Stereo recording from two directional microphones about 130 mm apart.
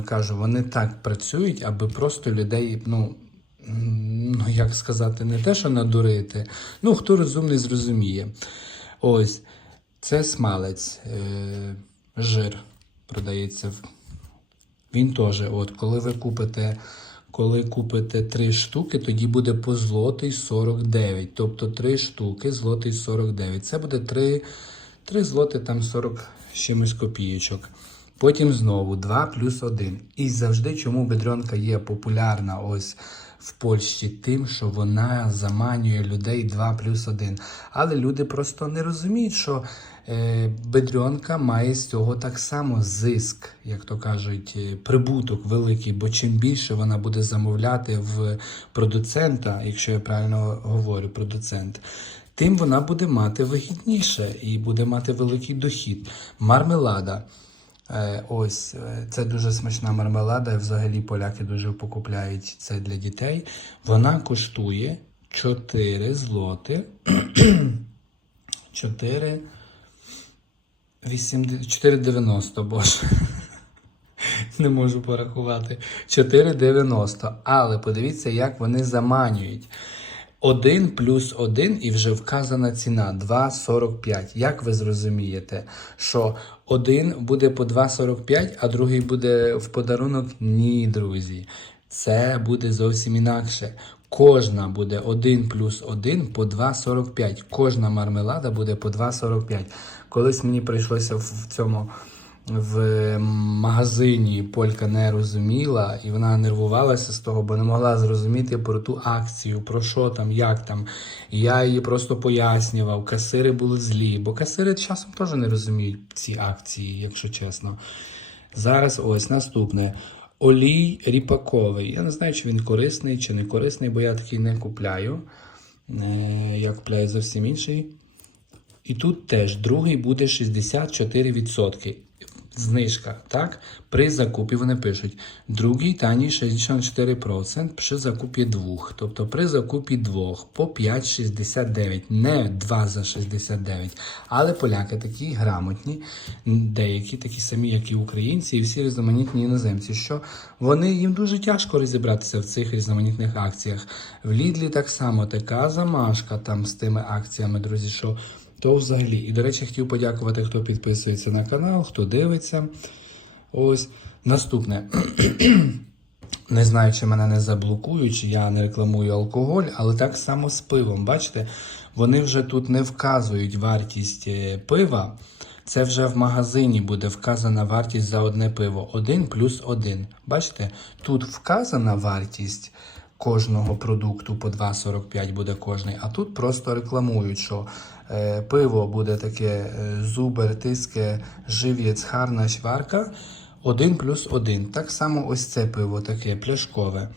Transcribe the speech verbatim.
Кажу, вони так працюють, аби просто людей, ну, ну як сказати, не те, що надурити. Ну, хто розумний, зрозуміє. Ось, це смалець, е- жир продається. Він теж, от, коли ви купите, коли купите три штуки, тоді буде по злотий сорок дев'ять. Тобто три штуки, злотий сорок дев'ять. Це буде три, три злоти, там сорок чимось копійочок. Потім знову два плюс один. І завжди, чому бедренка є популярна ось в Польщі? Тим, що вона заманює людей два плюс один. Але люди просто не розуміють, що е, бедренка має з цього так само зиск, як то кажуть, прибуток великий. Бо чим більше вона буде замовляти в продуцента, якщо я правильно говорю, продуцент, тим вона буде мати вигідніше і буде мати великий дохід. Мармелада. Ось, це дуже смачна мармелада, взагалі поляки дуже покупляють це для дітей. Вона коштує чотири злоти, чотири дев'яносто, боже, не можу порахувати, чотири дев'яносто, але подивіться, як вони заманюють. один плюс один і вже вказана ціна два сорок п'ять. Як ви зрозумієте, що один буде по два сорок п'ять, а другий буде в подарунок? Ні, друзі. Це буде зовсім інакше. Кожна буде один плюс один по два сорок п'ять. Кожна мармелада буде по два сорок п'ять. Колись мені прийшлося в цьому... в магазині Полька не розуміла, і вона нервувалася з того, бо не могла зрозуміти про ту акцію, про що там, як там. І я її просто пояснював, касири були злі, бо касири часом теж не розуміють ці акції, якщо чесно. Зараз ось наступне. Олій ріпаковий. Я не знаю, чи він корисний, чи не корисний, бо я такий не купляю. Я купляю зовсім інший. І тут теж другий буде шістдесят чотири відсотки. Знижка, так? При закупі вони пишуть, другий таній шістдесят чотири відсотки при закупі двох. Тобто при закупі двох по п'ять шістдесят дев'ять, не два за шістдесят дев'ять. Але поляки такі грамотні, деякі такі самі, як і українці, і всі різноманітні іноземці, що вони, їм дуже тяжко розібратися в цих різноманітних акціях. В Лідлі так само така замашка там з тими акціями, друзі, що то взагалі. І, до речі, хотів подякувати, хто підписується на канал, хто дивиться. Ось. Наступне. Не знаю, чи мене не заблокують, чи я не рекламую алкоголь, але так само з пивом. Бачите, вони вже тут не вказують вартість пива. Це вже в магазині буде вказана вартість за одне пиво. один плюс один. Бачите, тут вказана вартість кожного продукту по два сорок п'ять буде кожний, а тут просто рекламують, що е, пиво буде таке е, зубер, тиске, жив'єць, гарна шварка, один плюс один. Так само ось це пиво таке пляшкове.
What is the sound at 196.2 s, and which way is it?
Speech, 55° left (ahead or behind).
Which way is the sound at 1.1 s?
45° left (ahead or behind).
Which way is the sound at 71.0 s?
55° left (ahead or behind).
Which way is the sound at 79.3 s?
45° left (ahead or behind).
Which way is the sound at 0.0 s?
25° left (ahead or behind).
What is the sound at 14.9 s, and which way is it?
Speech, 50° left (ahead or behind).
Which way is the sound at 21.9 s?
40° left (ahead or behind).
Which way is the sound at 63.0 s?
55° left (ahead or behind).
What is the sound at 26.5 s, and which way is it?
Speech, 65° left (ahead or behind).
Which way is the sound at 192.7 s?
45° left (ahead or behind).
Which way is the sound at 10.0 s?
35° left (ahead or behind).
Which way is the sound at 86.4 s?
45° left (ahead or behind).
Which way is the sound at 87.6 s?
45° left (ahead or behind).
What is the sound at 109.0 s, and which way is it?
A man's voice, 45° left (ahead or behind).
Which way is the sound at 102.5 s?
20° left (ahead or behind).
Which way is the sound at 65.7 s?
50° left (ahead or behind).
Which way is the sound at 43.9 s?
40° left (ahead or behind).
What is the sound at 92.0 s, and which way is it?
A man's voice, 45° left (ahead or behind).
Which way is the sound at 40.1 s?
35° left (ahead or behind).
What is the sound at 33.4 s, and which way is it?
Speech, 40° left (ahead or behind).